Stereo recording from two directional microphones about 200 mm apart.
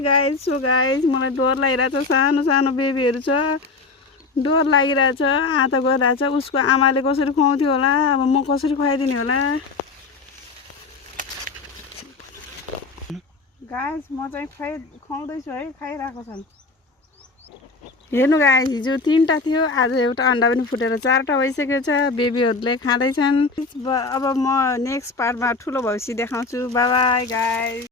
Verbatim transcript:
Guys so guys मलाई डर लागिरहेछ सानो सानो बेबीहरु छ डर लागिरहेछ आँता गरिरहेछ उसको आमाले कसरी खुवाउँथ्यो होला अब म कसरी खुवाइदिने होला गाइस म चाहिँ खाइ खुवाउँदै छु है खाइरहेको छन् हेर्नु गाइस हिजो तीनटा थियो आज एउटा अन्डा पनि फुटेर चारटा भइसकेको छ बेबीहरुले खाँदै छन् अब म नेक्स्ट पार्टमा ठुलो भएपछि देखाउँछु बाइ बाइ गाइस।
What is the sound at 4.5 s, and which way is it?
Speech, 75° left (ahead or behind).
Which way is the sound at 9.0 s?
90° left.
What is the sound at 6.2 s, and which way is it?
Speech, 30° left (ahead or behind).